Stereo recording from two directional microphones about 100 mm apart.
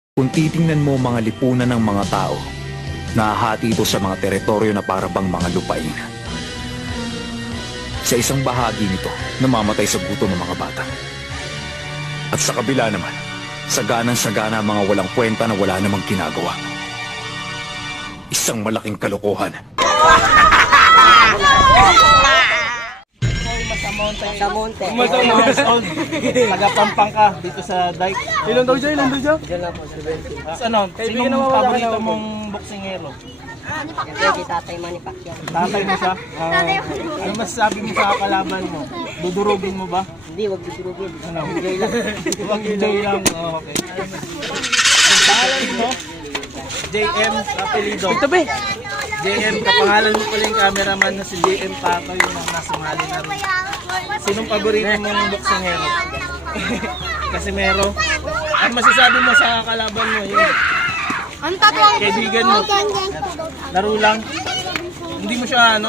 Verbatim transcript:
Kung titingnan mo mga lipunan ng mga tao, nahahati ito sa mga teritoryo na parabang mga lupain. Sa isang bahagi nito, namamatay sa gutom ng mga bata. At sa kabila naman, saganang-sagana ang mga walang kwenta na wala namang ginagawa. Isang malaking kalokohan. Sa monte. Tagapampang ka dito sa dike. Ilan daw dyan? Ilan daw dyan? Diyan lang po, seventy. Ano? Sinong paborito mong boksingero? Siyempre, Tatay Manny Pacquiao. Tatay mo siya? Uh, ano masasabi mo sa kalaban mo? Dudurugin mo ba? Hindi, wag dudurugin. Ano? Enjoy lang. Wag enjoy lang. Oh, okay. Pangalan mo? J M Apelido. Ito ba? J M, kapangalan mo pala yung cameraman na si J M Pato, yung nasa mali na rin. Sinong paborito mong boksingero? Casimero. Ano masasabi mo sa kalaban mo? Yung kaibigan mo? Laro lang? Hindi mo siya ano?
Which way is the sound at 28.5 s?
20° right (ahead or behind).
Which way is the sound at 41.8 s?
20° left (ahead or behind).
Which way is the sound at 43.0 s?
Centre (ahead or behind).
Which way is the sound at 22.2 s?
Centre (ahead or behind).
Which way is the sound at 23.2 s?
Centre (ahead or behind).